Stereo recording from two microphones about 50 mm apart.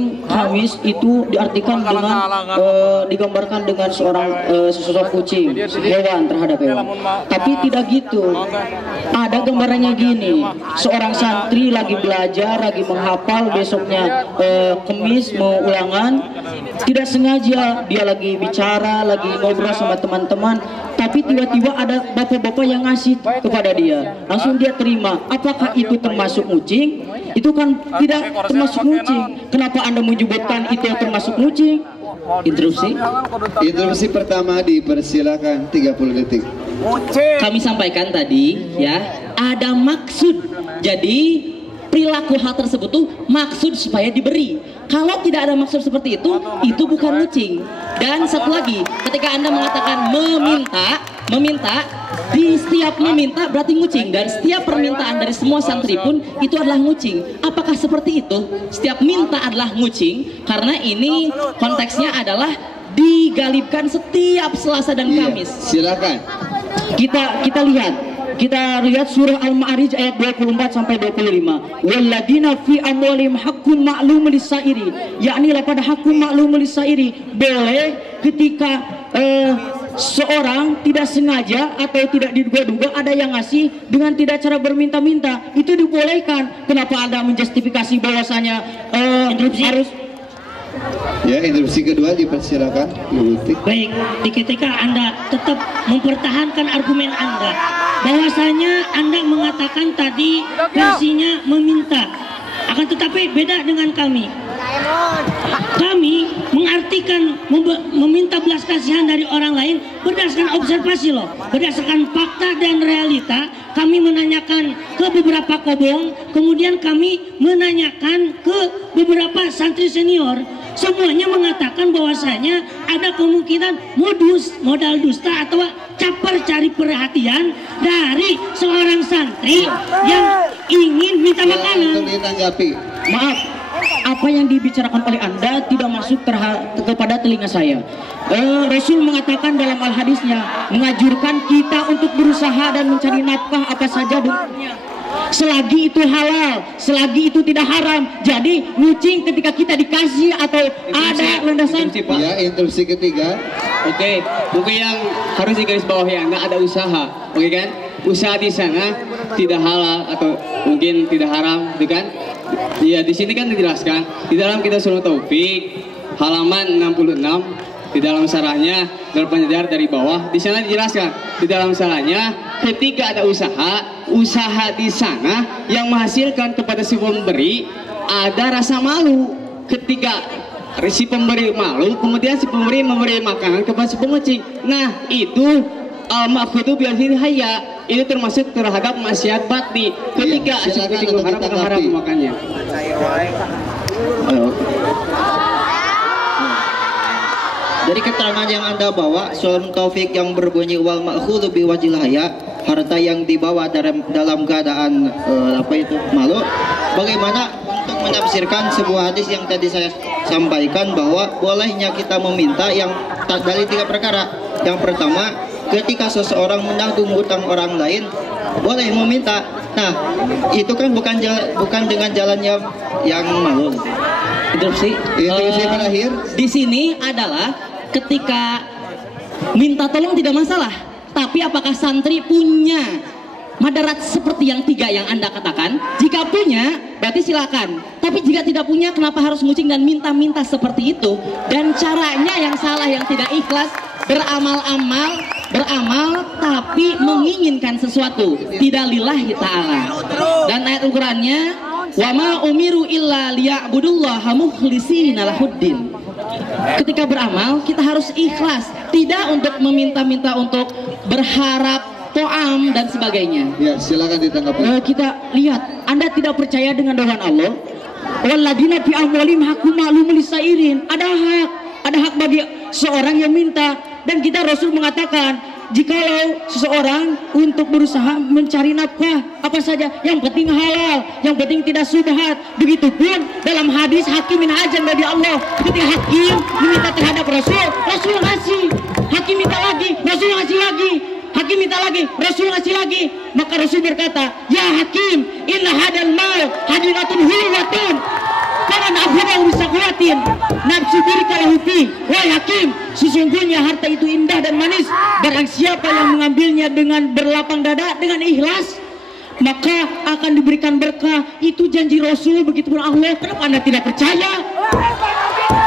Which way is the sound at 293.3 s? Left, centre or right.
Centre.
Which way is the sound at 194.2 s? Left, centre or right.
Centre.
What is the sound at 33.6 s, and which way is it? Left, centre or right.
A man's voice, centre.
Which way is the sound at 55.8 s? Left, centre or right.
Centre.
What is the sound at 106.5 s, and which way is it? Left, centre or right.
A man's voice, centre.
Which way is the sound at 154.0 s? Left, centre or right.
Centre.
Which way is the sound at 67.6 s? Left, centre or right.
Centre.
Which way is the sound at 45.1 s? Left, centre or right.
Centre.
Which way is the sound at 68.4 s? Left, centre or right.
Centre.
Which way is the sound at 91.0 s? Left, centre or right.
Centre.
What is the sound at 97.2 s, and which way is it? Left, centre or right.
A man's voice, centre.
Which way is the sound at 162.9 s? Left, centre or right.
Centre.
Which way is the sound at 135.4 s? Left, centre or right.
Centre.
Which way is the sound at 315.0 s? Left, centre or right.
Centre.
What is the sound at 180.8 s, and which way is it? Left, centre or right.
A man's voice, centre.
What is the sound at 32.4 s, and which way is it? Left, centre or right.
A man's voice, centre.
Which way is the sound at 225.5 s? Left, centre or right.
Centre.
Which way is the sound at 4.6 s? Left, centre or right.
Centre.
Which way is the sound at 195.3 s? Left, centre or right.
Centre.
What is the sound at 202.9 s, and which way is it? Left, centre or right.
A man's voice, centre.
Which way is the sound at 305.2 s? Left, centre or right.
Centre.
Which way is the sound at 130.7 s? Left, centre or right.
Centre.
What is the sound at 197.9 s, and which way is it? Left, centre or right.
A man's voice, centre.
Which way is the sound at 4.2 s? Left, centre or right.
Centre.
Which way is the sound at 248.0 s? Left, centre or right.
Centre.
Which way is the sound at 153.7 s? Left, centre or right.
Left.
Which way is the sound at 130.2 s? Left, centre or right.
Right.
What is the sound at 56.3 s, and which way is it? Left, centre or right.
A woman's voice, centre.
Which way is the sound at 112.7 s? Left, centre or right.
Centre.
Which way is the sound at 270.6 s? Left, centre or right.
Centre.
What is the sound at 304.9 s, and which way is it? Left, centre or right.
Speech, right.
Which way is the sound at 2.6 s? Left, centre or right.
Centre.